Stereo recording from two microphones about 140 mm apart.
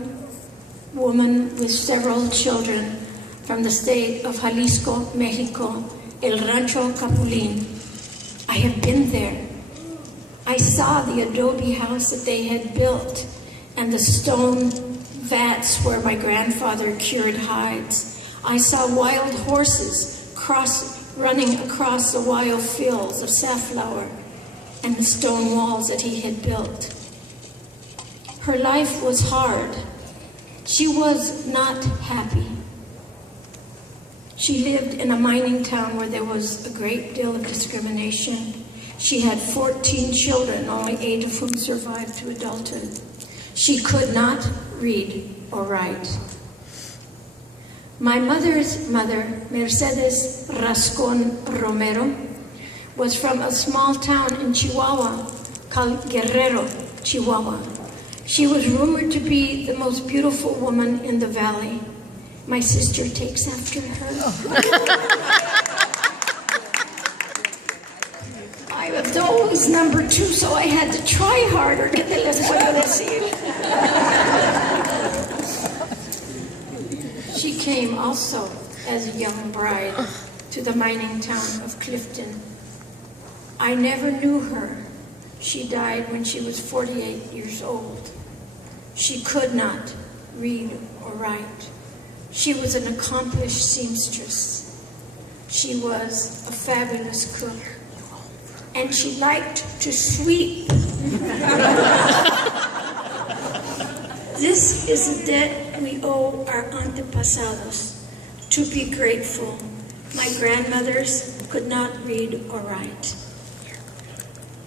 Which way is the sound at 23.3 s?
40° right (ahead or behind).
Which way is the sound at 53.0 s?
40° right (ahead or behind).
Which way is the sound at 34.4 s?
30° right (ahead or behind).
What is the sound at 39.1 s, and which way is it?
A woman's voice, 35° right (ahead or behind).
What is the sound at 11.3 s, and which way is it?
A woman's voice, 35° right (ahead or behind).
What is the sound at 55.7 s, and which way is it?
A woman's voice, 30° right (ahead or behind).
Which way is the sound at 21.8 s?
40° right (ahead or behind).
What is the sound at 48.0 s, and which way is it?
A woman's voice, 35° right (ahead or behind).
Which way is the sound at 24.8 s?
40° right (ahead or behind).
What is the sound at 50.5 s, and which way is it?
A woman's voice, 35° right (ahead or behind).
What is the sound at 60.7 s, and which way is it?
A woman's voice, 35° right (ahead or behind).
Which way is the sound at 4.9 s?
30° right (ahead or behind).